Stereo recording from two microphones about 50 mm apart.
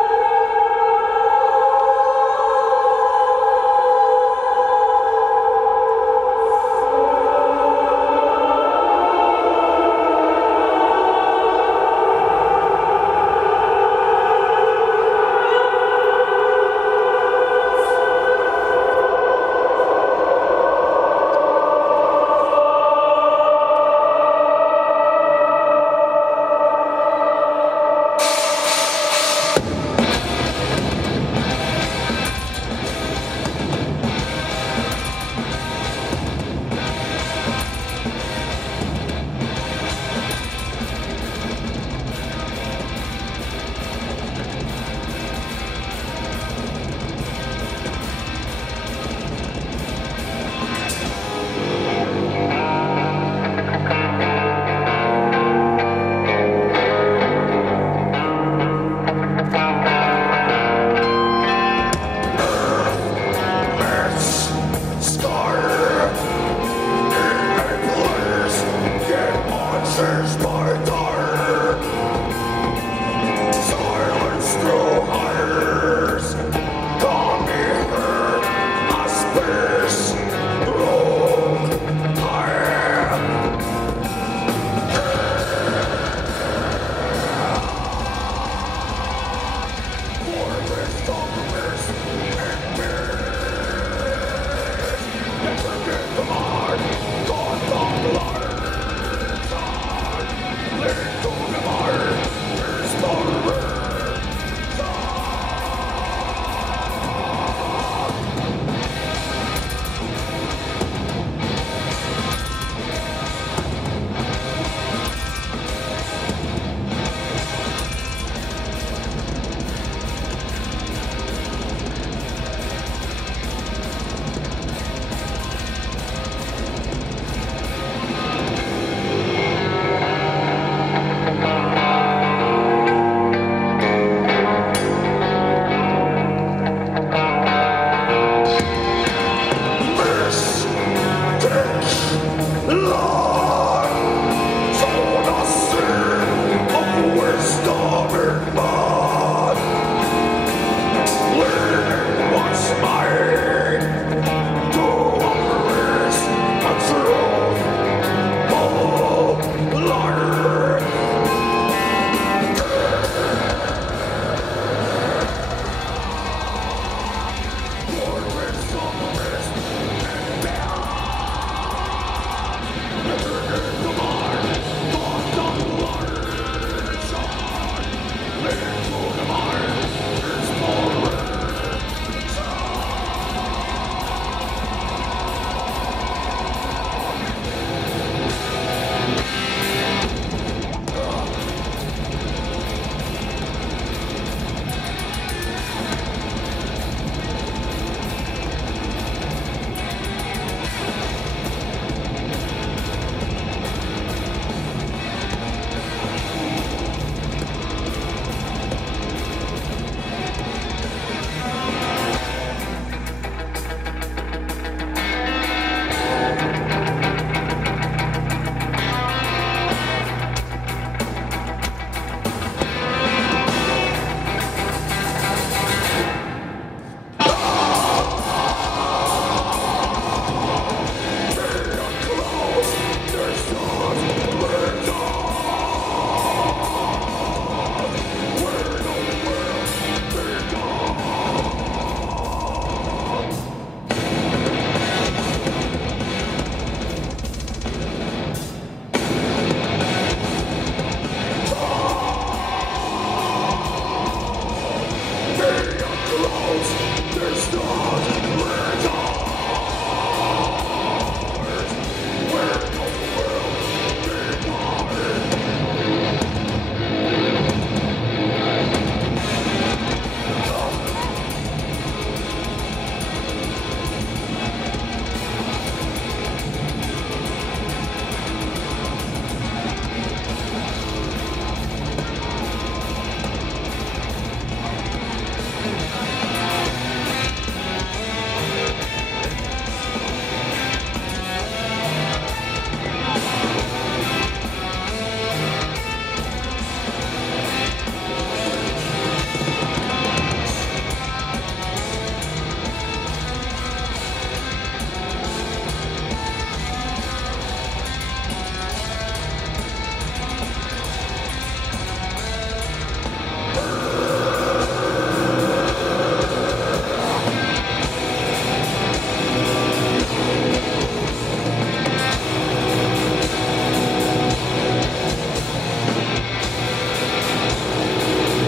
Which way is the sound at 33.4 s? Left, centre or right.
Centre.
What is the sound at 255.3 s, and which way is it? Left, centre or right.
Music, centre.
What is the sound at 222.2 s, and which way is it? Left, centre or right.
Music, left.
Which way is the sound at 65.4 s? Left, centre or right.
Centre.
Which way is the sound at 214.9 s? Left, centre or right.
Left.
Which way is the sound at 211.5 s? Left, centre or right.
Centre.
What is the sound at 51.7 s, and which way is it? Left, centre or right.
Music, centre.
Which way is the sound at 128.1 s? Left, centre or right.
Centre.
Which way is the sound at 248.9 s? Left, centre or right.
Centre.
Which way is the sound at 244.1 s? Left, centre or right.
Centre.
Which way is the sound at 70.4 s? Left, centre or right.
Centre.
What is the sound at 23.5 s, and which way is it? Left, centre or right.
Music, left.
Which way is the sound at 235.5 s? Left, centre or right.
Centre.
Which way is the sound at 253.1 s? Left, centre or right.
Centre.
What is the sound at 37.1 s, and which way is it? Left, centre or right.
Music, centre.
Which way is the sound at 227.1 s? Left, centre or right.
Centre.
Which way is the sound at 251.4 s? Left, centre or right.
Centre.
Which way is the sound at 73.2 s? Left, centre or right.
Centre.